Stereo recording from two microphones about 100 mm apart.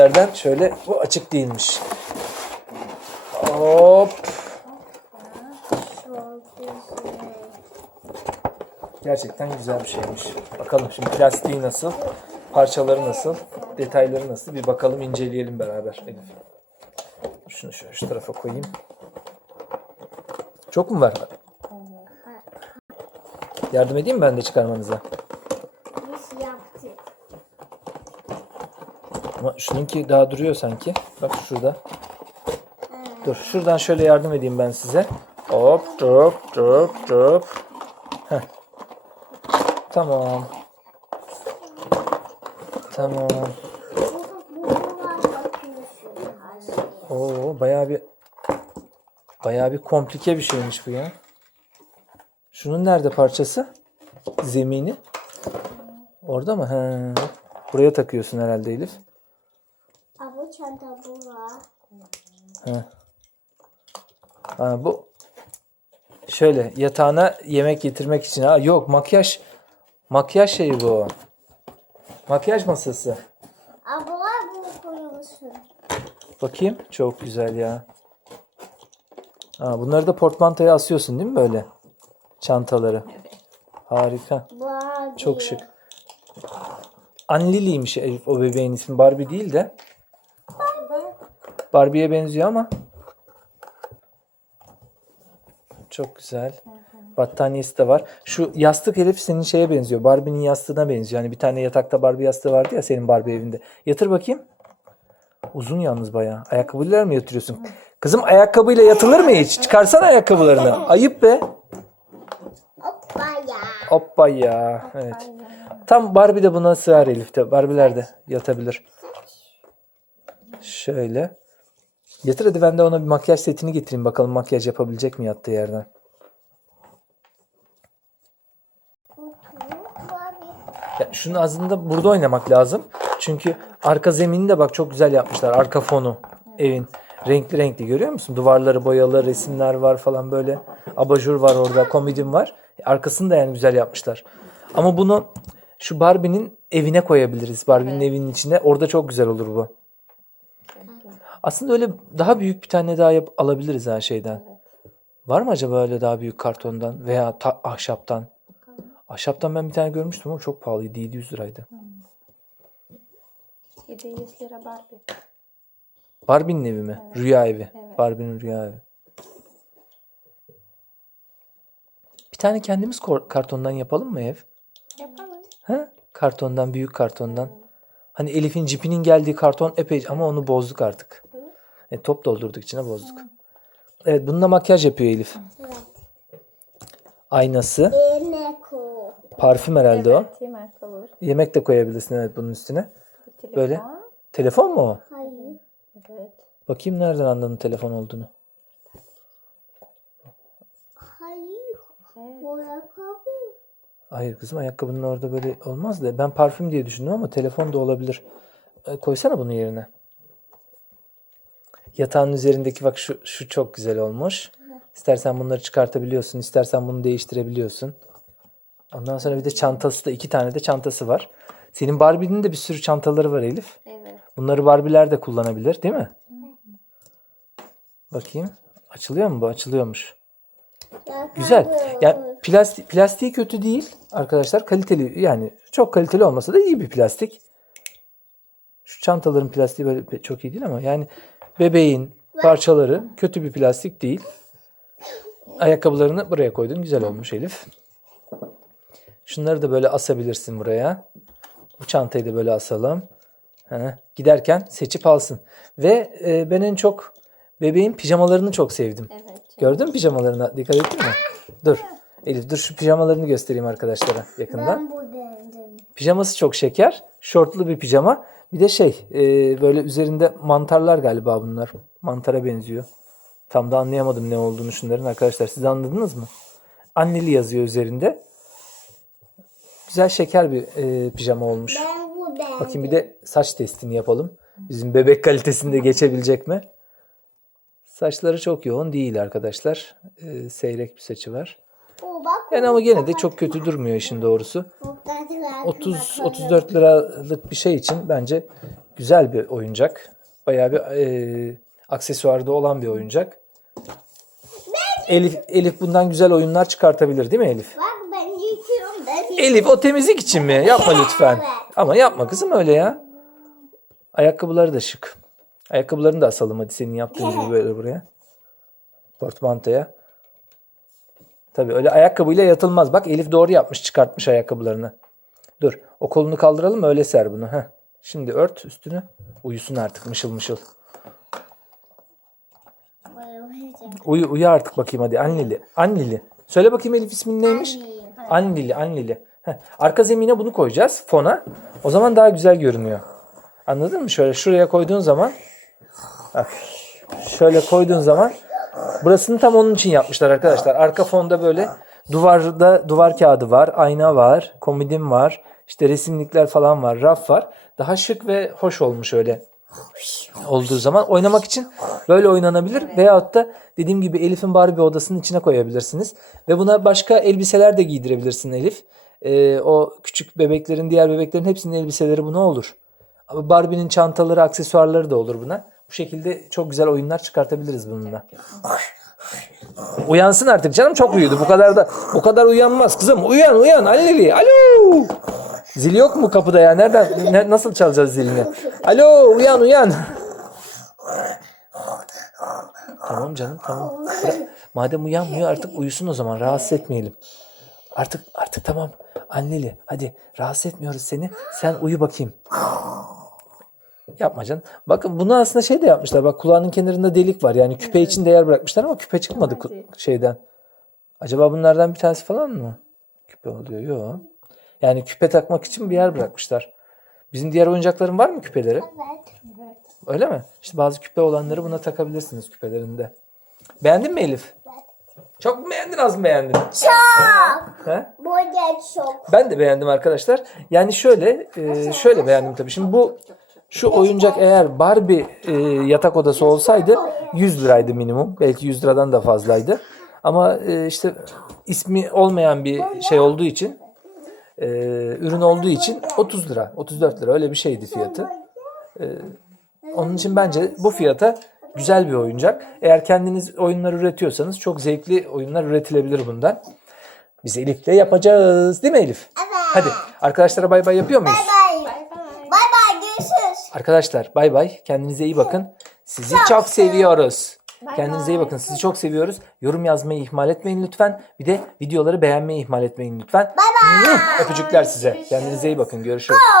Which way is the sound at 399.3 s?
50° left (ahead or behind).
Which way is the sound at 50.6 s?
45° left (ahead or behind).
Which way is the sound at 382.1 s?
70° left (ahead or behind).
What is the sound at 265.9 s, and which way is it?
Speech, 10° left (ahead or behind).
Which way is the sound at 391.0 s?
85° right.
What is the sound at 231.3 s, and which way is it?
A child's voice, 20° left (ahead or behind).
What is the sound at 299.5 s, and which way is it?
Speech, 10° left (ahead or behind).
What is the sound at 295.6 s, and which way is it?
Speech, 60° left (ahead or behind).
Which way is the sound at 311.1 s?
5° right (ahead or behind).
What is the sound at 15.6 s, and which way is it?
Speech, 15° left (ahead or behind).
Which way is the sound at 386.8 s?
15° left (ahead or behind).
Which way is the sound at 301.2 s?
20° left (ahead or behind).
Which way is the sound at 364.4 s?
40° right (ahead or behind).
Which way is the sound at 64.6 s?
35° left (ahead or behind).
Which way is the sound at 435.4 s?
5° left (ahead or behind).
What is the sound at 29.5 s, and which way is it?
Speech, 85° left.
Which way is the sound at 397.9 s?
45° left (ahead or behind).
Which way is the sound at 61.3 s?
40° right (ahead or behind).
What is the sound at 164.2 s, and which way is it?
Speech, centre (ahead or behind).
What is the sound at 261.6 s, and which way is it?
Speech, 40° left (ahead or behind).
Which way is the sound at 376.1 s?
25° left (ahead or behind).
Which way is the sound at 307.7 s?
40° right (ahead or behind).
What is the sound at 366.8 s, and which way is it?
Speech, 80° right.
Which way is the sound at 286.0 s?
30° left (ahead or behind).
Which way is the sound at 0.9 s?
30° right (ahead or behind).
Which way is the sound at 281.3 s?
30° left (ahead or behind).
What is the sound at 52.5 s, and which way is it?
Speech, 60° left (ahead or behind).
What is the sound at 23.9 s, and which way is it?
Speech, 70° left (ahead or behind).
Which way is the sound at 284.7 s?
35° left (ahead or behind).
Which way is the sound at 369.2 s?
45° right (ahead or behind).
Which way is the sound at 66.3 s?
25° left (ahead or behind).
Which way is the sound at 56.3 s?
40° left (ahead or behind).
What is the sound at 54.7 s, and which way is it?
Speech, 60° left (ahead or behind).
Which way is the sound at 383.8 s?
90° left.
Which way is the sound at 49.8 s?
20° right (ahead or behind).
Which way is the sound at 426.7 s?
30° right (ahead or behind).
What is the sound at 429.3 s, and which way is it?
Speech, 5° left (ahead or behind).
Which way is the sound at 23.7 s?
50° left (ahead or behind).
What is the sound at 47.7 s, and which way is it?
Speech, 30° right (ahead or behind).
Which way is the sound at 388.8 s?
50° left (ahead or behind).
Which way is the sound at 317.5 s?
25° left (ahead or behind).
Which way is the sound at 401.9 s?
25° left (ahead or behind).